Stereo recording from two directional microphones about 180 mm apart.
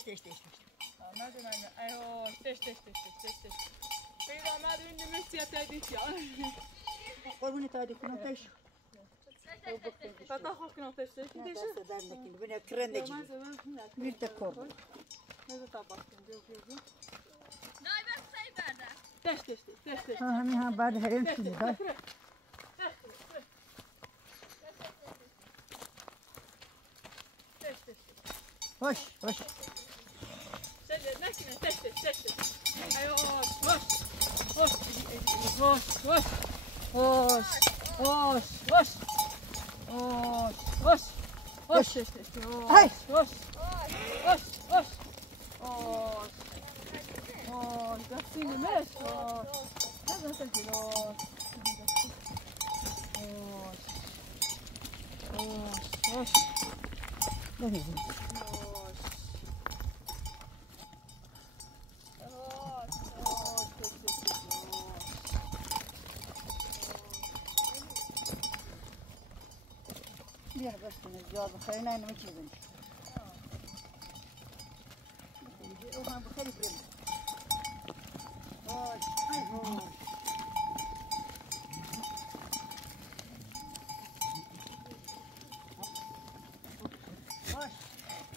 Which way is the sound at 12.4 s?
15° right (ahead or behind).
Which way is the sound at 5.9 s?
50° right (ahead or behind).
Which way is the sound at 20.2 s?
5° right (ahead or behind).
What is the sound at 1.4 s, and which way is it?
Speech, 90° right.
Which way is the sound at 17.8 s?
60° right (ahead or behind).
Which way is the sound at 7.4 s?
45° right (ahead or behind).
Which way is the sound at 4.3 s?
70° right (ahead or behind).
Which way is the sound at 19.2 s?
35° left (ahead or behind).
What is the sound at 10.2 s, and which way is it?
Speech, 15° right (ahead or behind).